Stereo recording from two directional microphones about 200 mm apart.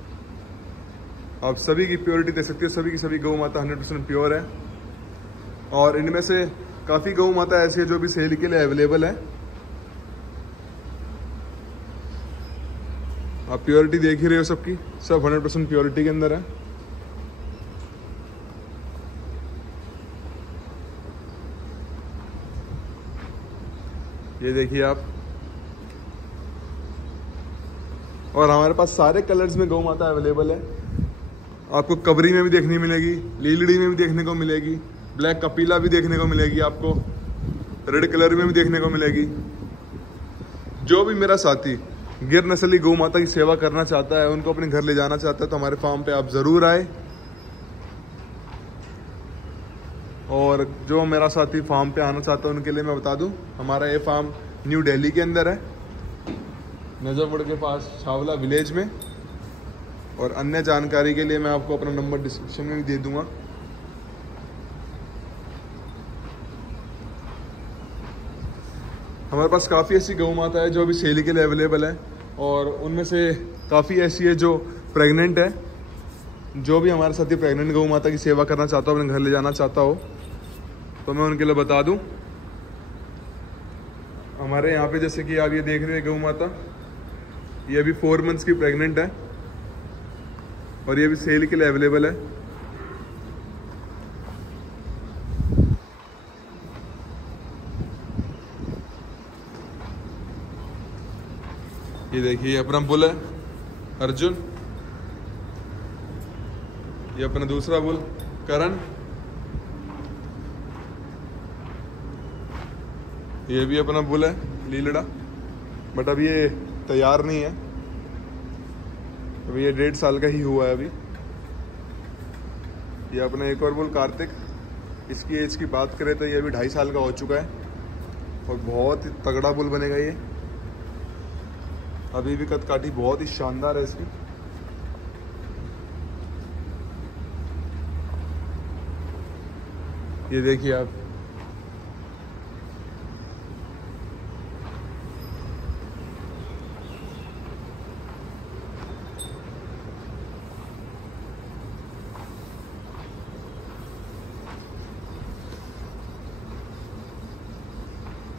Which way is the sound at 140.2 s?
10° right (ahead or behind).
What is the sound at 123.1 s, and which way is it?
Speech, 10° right (ahead or behind).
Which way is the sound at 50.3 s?
5° right (ahead or behind).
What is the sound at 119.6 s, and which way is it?
Speech, 10° right (ahead or behind).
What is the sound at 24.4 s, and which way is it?
A man's voice, 10° right (ahead or behind).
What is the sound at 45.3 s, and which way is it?
A man's voice, 15° right (ahead or behind).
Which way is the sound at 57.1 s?
25° right (ahead or behind).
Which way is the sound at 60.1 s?
15° right (ahead or behind).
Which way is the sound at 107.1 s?
Centre (ahead or behind).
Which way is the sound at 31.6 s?
15° right (ahead or behind).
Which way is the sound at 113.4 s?
5° right (ahead or behind).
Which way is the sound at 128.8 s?
10° right (ahead or behind).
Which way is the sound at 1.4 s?
10° right (ahead or behind).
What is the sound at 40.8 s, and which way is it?
A man's voice, 25° right (ahead or behind).